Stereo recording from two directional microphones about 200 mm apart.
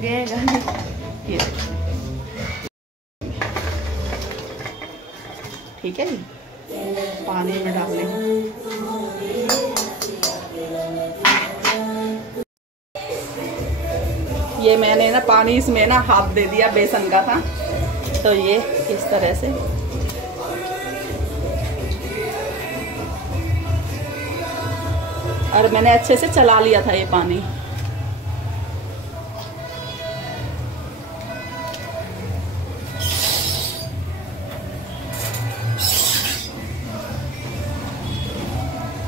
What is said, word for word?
Oke guys, ये ठीक है जी, पानी में डालने ये मैंने ना पानी इसमें ना हाफ दे दिया, बेसन का था, तो ये इस तरह से और मैंने अच्छे से चला लिया था ये पानी।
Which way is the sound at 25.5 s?
35° right (ahead or behind).